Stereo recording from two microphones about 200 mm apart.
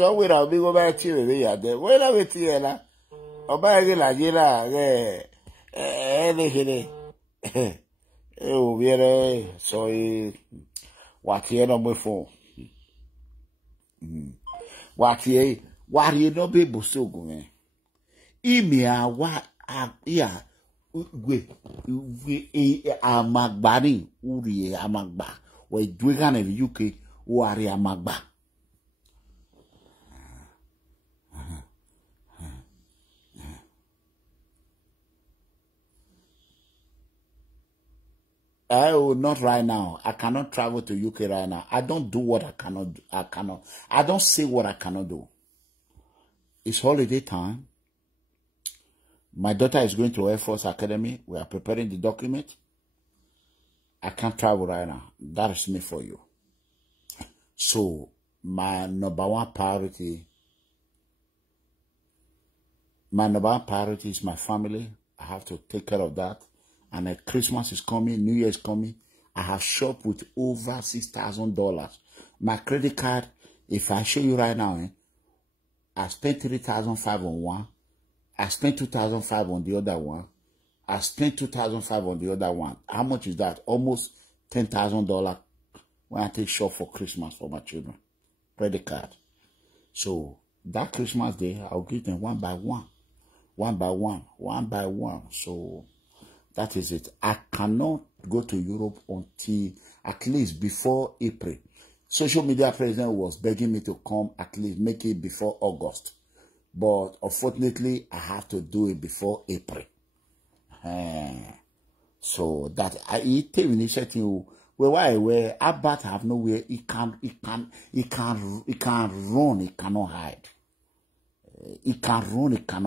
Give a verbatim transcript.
So we are big over children. They are there. When I went here, Oba la jira, eh, anything. Oh, we so what here no more for. What here, what here no be bosogo, eh? Imia, what, yeah, we, we, a magbani, Uri, a magba, we dwigan in the U K, Wari a magba. I will not right now. I cannot travel to U K right now. I don't do what I cannot do. I cannot. I don't say what I cannot do. It's holiday time. My daughter is going to Air Force Academy. We are preparing the document. I can't travel right now. That is me for you. So, my number one priority, my number one priority is my family. I have to take care of that. And uh, Christmas is coming, New Year is coming. I have shopped with over six thousand dollars. My credit card, if I show you right now, eh, I spent three thousand five on one. I spent two thousand five on the other one. I spent two thousand five on the other one. How much is that? Almost ten thousand dollars when I take shop for Christmas for my children. Credit card. So that Christmas day, I'll give them one by one. One by one. One by one. So that is it. I cannot go to Europe until at least before April. Social media president was begging me to come at least make it before August. But unfortunately, I have to do it before April. Uh, so that I eat initiative where why where Albert have nowhere he can he can he can he can run, he cannot hide. He can run, he cannot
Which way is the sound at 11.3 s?
10° left (ahead or behind).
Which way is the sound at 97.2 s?
10° left (ahead or behind).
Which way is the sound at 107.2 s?
45° left (ahead or behind).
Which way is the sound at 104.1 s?
15° left (ahead or behind).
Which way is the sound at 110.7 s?
10° left (ahead or behind).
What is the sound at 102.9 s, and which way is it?
Speech, 45° left (ahead or behind).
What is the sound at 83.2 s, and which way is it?
Speech, 15° left (ahead or behind).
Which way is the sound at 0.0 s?
10° left (ahead or behind).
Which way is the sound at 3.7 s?
10° left (ahead or behind).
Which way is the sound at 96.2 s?
10° left (ahead or behind).